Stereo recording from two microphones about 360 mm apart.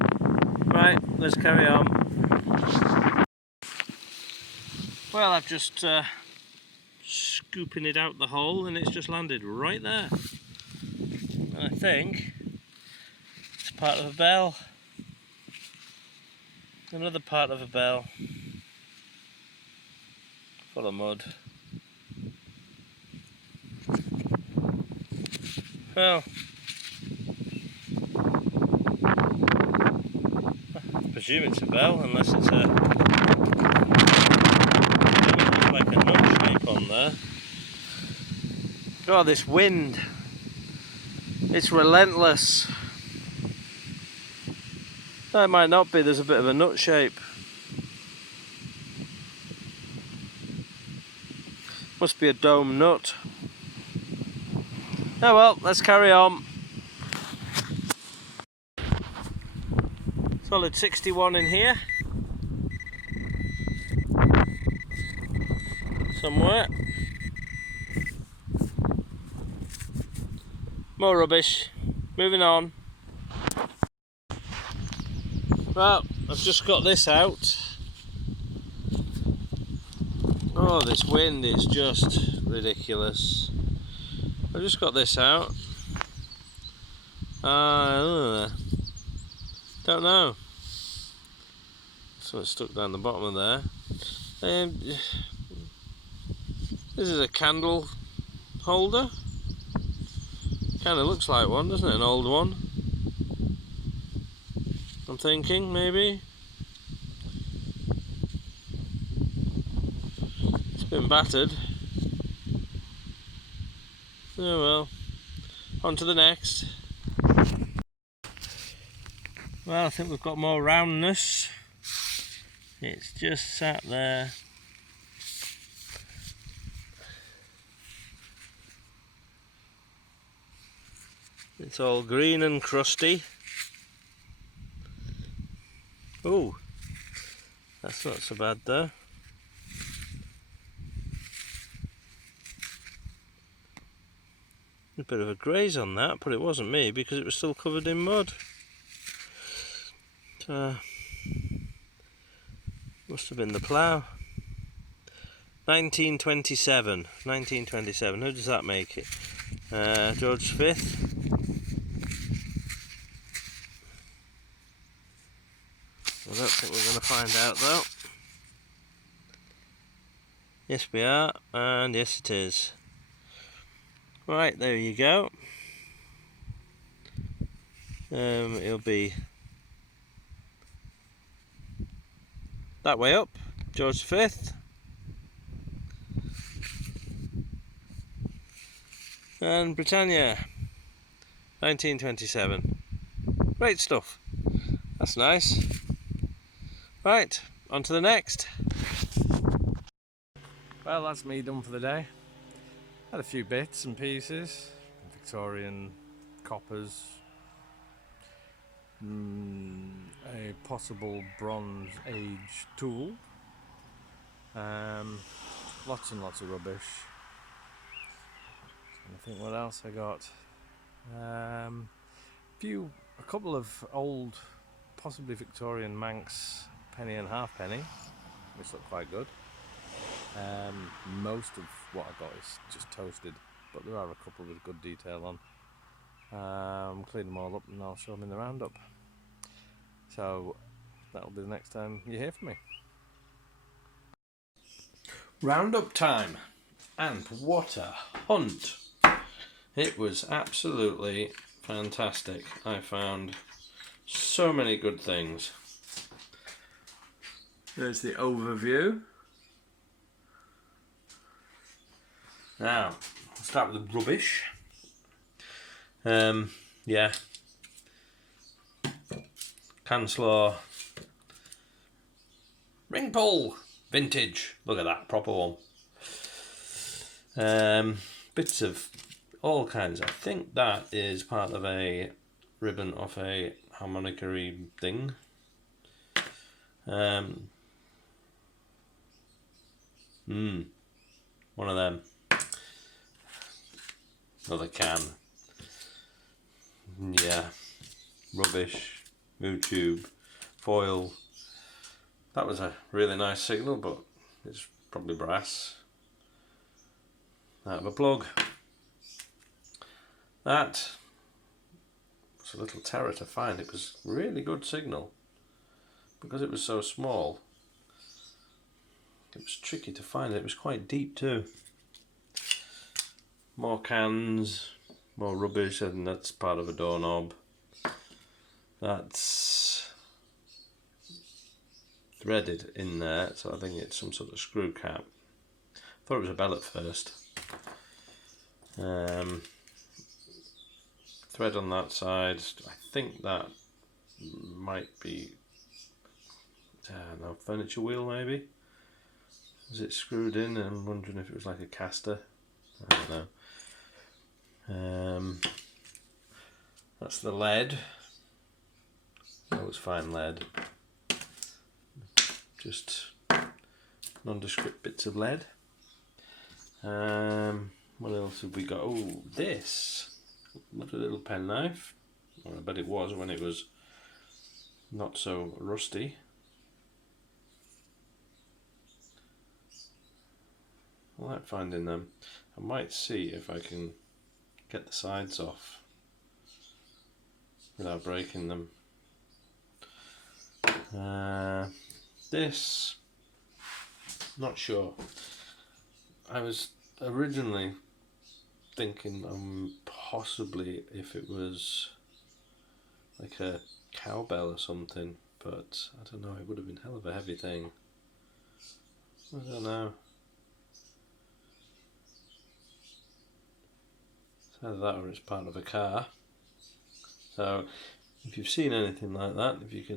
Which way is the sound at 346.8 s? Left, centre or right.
Centre.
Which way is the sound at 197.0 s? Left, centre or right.
Centre.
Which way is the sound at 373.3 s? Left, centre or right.
Centre.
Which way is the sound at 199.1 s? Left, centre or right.
Left.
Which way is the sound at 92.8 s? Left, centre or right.
Centre.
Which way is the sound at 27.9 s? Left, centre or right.
Right.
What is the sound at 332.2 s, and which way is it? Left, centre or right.
Speech, centre.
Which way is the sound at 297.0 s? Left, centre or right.
Centre.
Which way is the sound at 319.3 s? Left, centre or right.
Centre.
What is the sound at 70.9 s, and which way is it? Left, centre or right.
Speech, centre.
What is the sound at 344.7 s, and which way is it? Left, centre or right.
Speech, centre.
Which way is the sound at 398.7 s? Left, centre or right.
Centre.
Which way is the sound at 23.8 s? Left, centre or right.
Right.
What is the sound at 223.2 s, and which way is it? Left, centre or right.
Speech, centre.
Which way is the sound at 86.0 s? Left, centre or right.
Right.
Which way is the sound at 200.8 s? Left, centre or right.
Centre.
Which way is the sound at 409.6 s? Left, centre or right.
Centre.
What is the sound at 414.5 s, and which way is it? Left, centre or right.
Speech, centre.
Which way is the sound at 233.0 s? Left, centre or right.
Centre.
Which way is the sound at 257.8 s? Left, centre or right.
Centre.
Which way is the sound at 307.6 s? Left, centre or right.
Centre.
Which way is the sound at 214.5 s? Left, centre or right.
Centre.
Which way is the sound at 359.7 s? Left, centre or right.
Centre.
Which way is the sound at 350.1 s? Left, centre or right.
Centre.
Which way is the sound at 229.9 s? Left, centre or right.
Right.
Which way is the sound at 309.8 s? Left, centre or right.
Centre.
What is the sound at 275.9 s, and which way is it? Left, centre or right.
Mechanisms, centre.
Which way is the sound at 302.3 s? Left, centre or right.
Centre.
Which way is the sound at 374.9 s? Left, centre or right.
Centre.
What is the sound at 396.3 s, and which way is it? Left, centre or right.
Speech, centre.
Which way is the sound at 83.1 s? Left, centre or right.
Left.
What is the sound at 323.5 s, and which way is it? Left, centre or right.
Speech, centre.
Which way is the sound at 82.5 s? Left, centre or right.
Centre.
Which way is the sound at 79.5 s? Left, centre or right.
Left.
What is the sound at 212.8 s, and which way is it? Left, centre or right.
Speech, centre.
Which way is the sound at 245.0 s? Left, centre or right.
Centre.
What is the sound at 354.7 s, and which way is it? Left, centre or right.
Speech, centre.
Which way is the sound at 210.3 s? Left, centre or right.
Centre.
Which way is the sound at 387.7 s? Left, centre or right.
Centre.